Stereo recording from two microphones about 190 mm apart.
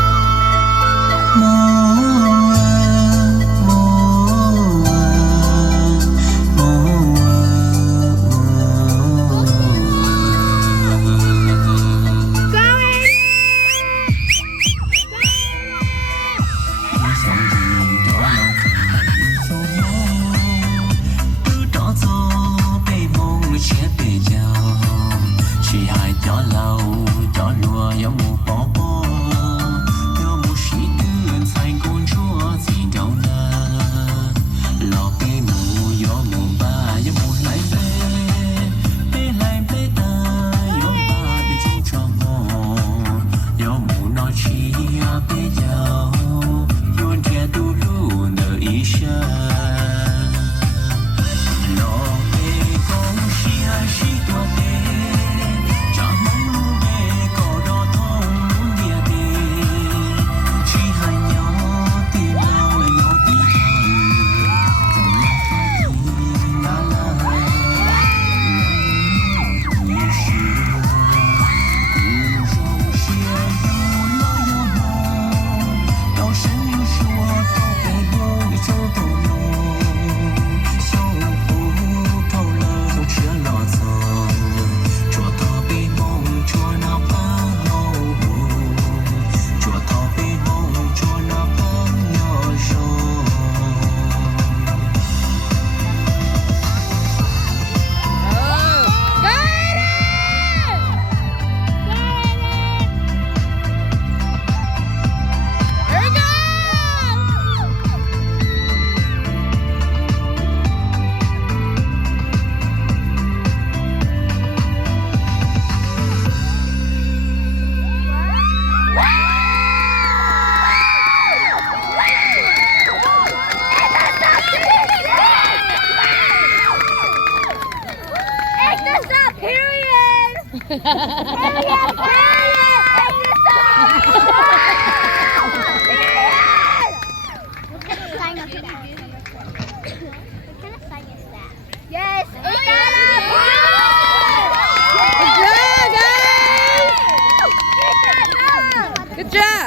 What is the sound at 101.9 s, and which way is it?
Music, 30° right (ahead or behind).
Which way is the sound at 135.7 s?
50° right (ahead or behind).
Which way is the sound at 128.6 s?
50° right (ahead or behind).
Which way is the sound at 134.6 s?
50° right (ahead or behind).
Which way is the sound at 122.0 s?
50° right (ahead or behind).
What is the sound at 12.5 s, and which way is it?
Music, 45° right (ahead or behind).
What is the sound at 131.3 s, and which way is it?
A child's voice, 10° right (ahead or behind).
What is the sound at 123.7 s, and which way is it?
Run, 50° right (ahead or behind).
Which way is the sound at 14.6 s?
Centre (ahead or behind).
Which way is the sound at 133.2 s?
45° right (ahead or behind).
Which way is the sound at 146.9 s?
45° right (ahead or behind).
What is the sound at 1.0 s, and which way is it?
Music, 15° left (ahead or behind).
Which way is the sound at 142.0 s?
50° right (ahead or behind).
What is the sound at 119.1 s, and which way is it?
Music, 50° right (ahead or behind).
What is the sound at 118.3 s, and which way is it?
Cat, 55° left (ahead or behind).